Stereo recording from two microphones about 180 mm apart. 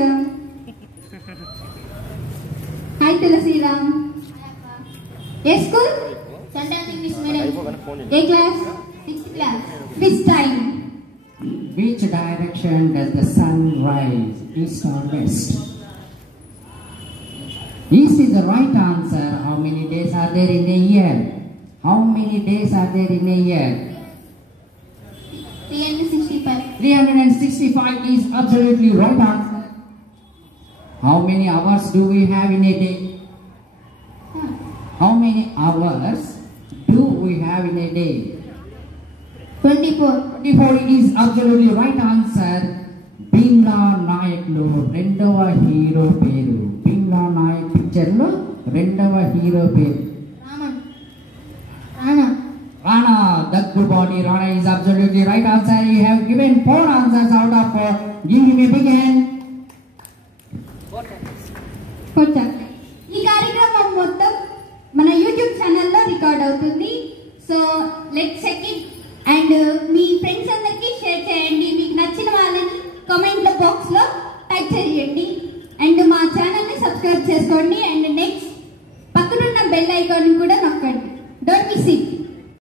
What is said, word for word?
Hi Tulasiram. Yes school? Sunday English medium. A class? Sixth class. Which time? Which direction does the sun rise? East or west? East is the right answer. How many days are there in a year? How many days are there in a year? three hundred sixty-five. three hundred sixty-five is absolutely right answer. How many hours do we have in a day? Huh. How many hours do we have in a day? twenty-four. twenty-four is absolutely right answer. Bhimla Nayak lo rendava hero peru. Bhimla Nayak picture lo rendava hero peru. Raman. Rana. Rana. Daggubadi Rana is absolutely right answer. You have given four answers out of four. Give him a big hand. ఈ కార్యక్రమం మొత్తం మన YouTube ఛానల్లో record అవుతుంది. So let's check it and me friends అందరికి share చేయండి. మీకు నచ్చిన వాళ్ళని కామెంట్ బాక్స్ లో టైప్ చేయండి అండ్ మా ఛానల్ ని సబ్స్క్రైబ్ చేసుకోండి అండ్ నెక్స్ట్ పక్కనున్న బెల్ ఐకాన్ కూడా నొక్కండి. Don't miss it.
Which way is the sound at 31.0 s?
55° right (ahead or behind).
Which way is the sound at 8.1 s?
55° right (ahead or behind).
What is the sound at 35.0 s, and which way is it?
A man's voice, 50° right (ahead or behind).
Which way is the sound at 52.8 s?
50° right (ahead or behind).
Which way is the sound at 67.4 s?
50° right (ahead or behind).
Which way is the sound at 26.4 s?
50° right (ahead or behind).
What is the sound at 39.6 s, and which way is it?
Speech, 55° right (ahead or behind).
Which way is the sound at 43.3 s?
50° right (ahead or behind).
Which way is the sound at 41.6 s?
50° right (ahead or behind).